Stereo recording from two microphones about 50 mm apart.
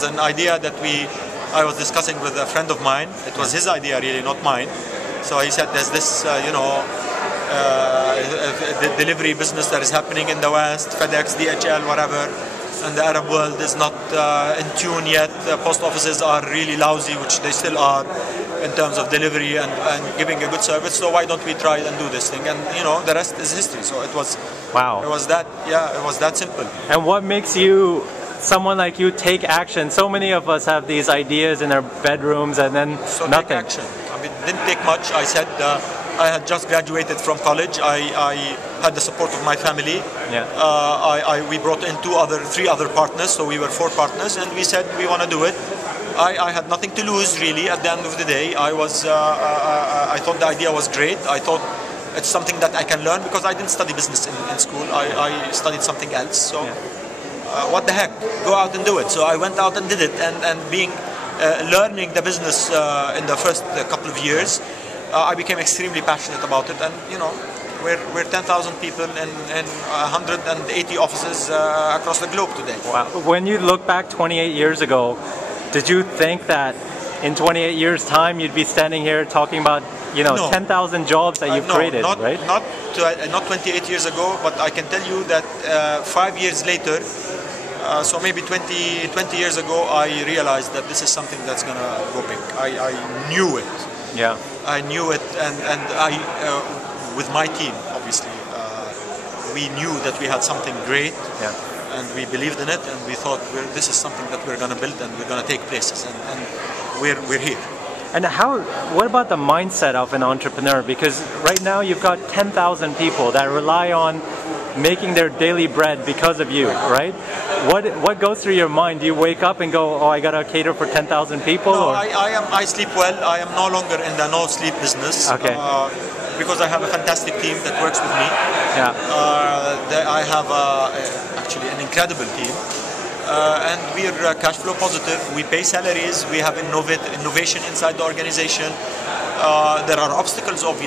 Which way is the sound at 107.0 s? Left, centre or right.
Centre.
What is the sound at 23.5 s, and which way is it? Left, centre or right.
A man's voice, centre.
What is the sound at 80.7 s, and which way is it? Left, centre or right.
A man's voice, right.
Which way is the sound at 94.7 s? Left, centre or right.
Centre.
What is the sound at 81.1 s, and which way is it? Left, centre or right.
A man's voice, centre.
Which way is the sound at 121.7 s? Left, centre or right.
Centre.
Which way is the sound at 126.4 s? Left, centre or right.
Centre.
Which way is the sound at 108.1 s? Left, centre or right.
Right.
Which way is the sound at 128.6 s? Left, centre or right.
Centre.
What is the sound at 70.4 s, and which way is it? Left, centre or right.
A man's voice, centre.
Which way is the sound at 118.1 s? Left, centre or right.
Right.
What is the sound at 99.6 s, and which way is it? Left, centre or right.
A man's voice, centre.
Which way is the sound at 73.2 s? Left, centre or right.
Centre.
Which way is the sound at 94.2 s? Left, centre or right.
Centre.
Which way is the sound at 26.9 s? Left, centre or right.
Centre.